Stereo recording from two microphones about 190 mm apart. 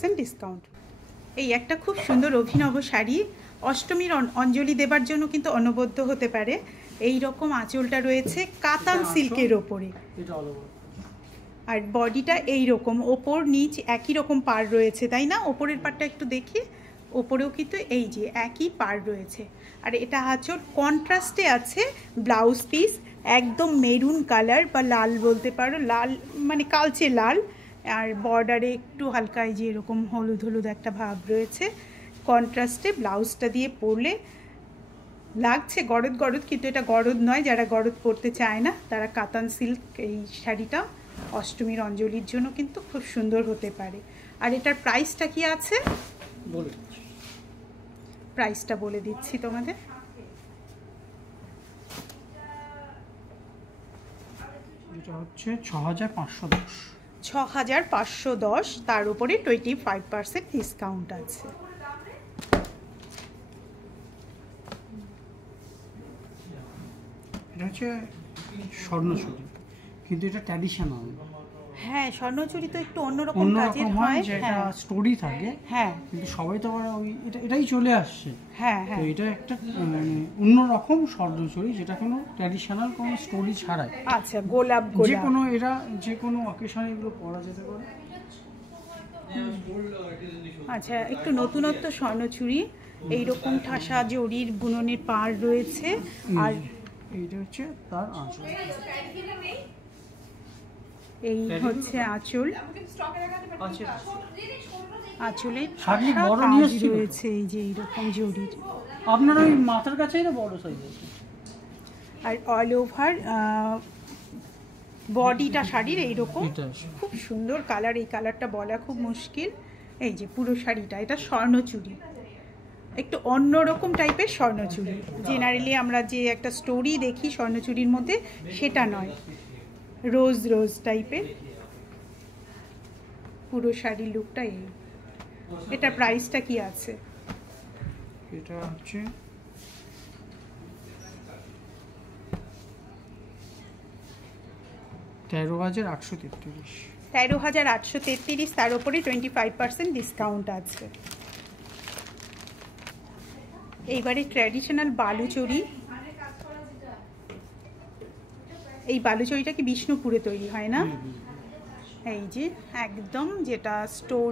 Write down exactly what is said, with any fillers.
Percent discount. এই একটা খুব সুন্দর অভিনব শাড়ি, অষ্টমীর অঞ্জলি দেবার জন্য কিন্তু অনবদ্য হতে পারে। এই রকম আঁচলটা রয়েছে কাতান সিল্কের ওপরে, আর বডিটা এই রকম, ওপর নিচ একই রকম পাড় রয়েছে, তাই না? ওপরের পাড়টা একটু দেখি, ওপরেও কিন্তু এই যে একই পাড় রয়েছে। আর এটা আঁচল কন্ট্রাস্টে আছে ব্লাউজ পিস, একদম মেরুন কালার বা লাল বলতে পারো, লাল মানে কালচে লাল, আর বর্ডারে একটু হালকা এই যে এরকম হলুদ হলুদ একটা ভাব রয়েছে। কন্ট্রাস্টে ব্লাউজটা দিয়ে পরলে লাগছে গরদ গরদ, কিন্তু এটা গরদ নয়। যারা গরদ পরতে চায় না তারা কাতান সিল্ক এই শাড়িটা অষ্টমীর অঞ্জলির জন্য কিন্তু খুব সুন্দর হতে পারে। আর এটার প্রাইসটা কি আছে বলে প্রাইসটা বলে দিচ্ছি তোমাদের। এটা হচ্ছে ছ হাজার পাঁচশো দশ ছ হাজার পাঁচশো দশ, তার উপরে টোয়েন্টি ফাইভ পার্সেন্ট ডিসকাউন্ট আছে। এটা হচ্ছে স্বর্ণচুরি, কিন্তু এটা ট্র্যাডিশনাল। হ্যাঁ, স্বর্ণচুরি তো একটু অন্যরকম কাজের হয়, যেটা স্টোরি থাকে। হ্যাঁ, কিন্তু সবাই তো ওই এটা এটাই চলে আসছে। হ্যাঁ হ্যাঁ, তো এটা একটা মানে অন্যরকম স্বর্ণচুরি, যেটা কোনো ট্র্যাডিশনাল কোনো স্টোরি ছাড়াই। আচ্ছা, গোলাপ গোলাপ যে কোনো, এটা যে কোনো অকেশনে এগুলো পরা যেতে পারে। আচ্ছা, একটু নতুনত্ব স্বর্ণচুরি, এইরকম ঠাসা জরির বুননের পাড় রয়েছে। আর এইটা হচ্ছে তার আঁচল, এই হচ্ছে আঁচল, আঁচলে রয়েছে এই যে এইরকম জরির। আপনার ওই মাথার কাছে বড় সাইজ আছে। আর অল ওভার বডিটা শাড়ির এইরকম খুব সুন্দর কালার, এই কালারটা বলা খুব মুশকিল। এই যে পুরো শাড়িটা, এটা স্বর্ণচুরি, একটু অন্যরকম টাইপের স্বর্ণচুরি। জেনারেলি আমরা যে একটা স্টোরি দেখি স্বর্ণচুরির মধ্যে, সেটা নয়, রোজ রোজ টাইপের পুরো শাড়ির লুকটা এই। এটা প্রাইসটা কি আছে? এটা হচ্ছে তেরো হাজার আটশো তেত্রিশ তেরো হাজার আটশো তেত্রিশ, তার উপরে টোয়েন্টি ফাইভ পার্সেন্ট ডিসকাউন্ট আছে। এইবারে ট্র্যাডিশনাল বালুচরি। এই বালুচরিটা কি বিষ্ণুপুরে তৈরি হয় না? এই যে একদম যেটা স্টোর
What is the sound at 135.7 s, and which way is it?
A woman's voice, 5° left (ahead or behind).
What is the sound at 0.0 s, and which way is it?
A woman's voice, centre (ahead or behind).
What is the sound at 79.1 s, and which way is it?
Speech, 40° left (ahead or behind).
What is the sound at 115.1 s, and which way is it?
Speech, 10° left (ahead or behind).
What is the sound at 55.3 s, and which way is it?
Speech, 5° left (ahead or behind).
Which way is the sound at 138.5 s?
5° right (ahead or behind).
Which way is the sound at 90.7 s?
10° left (ahead or behind).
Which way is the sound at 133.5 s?
5° left (ahead or behind).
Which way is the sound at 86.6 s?
10° left (ahead or behind).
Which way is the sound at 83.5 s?
10° left (ahead or behind).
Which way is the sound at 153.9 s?
5° left (ahead or behind).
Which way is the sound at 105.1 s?
5° left (ahead or behind).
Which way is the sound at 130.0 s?
5° left (ahead or behind).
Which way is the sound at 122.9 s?
5° left (ahead or behind).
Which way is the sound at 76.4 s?
15° left (ahead or behind).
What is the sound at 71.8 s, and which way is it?
A woman's voice, 10° right (ahead or behind).